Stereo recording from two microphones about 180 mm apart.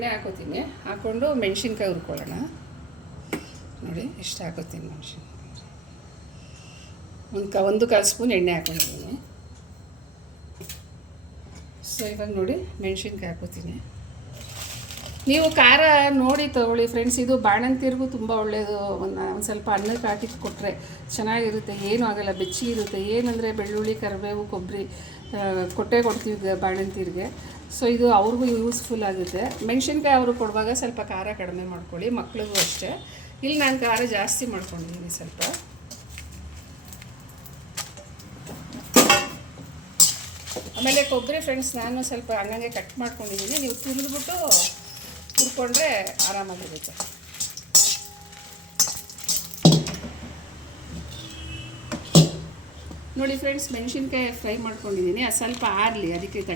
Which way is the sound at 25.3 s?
30° right (ahead or behind).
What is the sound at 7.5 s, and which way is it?
Speech, 40° right (ahead or behind).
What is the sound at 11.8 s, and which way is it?
Speech, 50° right (ahead or behind).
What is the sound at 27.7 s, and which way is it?
A woman's voice, 30° right (ahead or behind).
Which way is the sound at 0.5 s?
55° right (ahead or behind).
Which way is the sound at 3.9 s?
45° right (ahead or behind).